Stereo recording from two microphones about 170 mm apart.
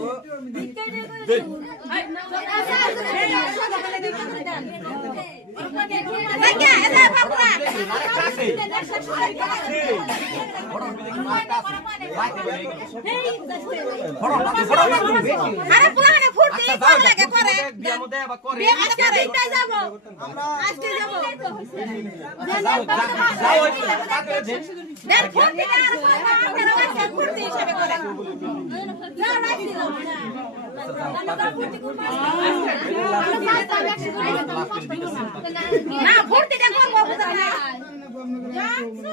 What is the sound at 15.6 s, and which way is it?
Speech, 90° right.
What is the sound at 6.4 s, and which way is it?
Speech, 75° right (ahead or behind).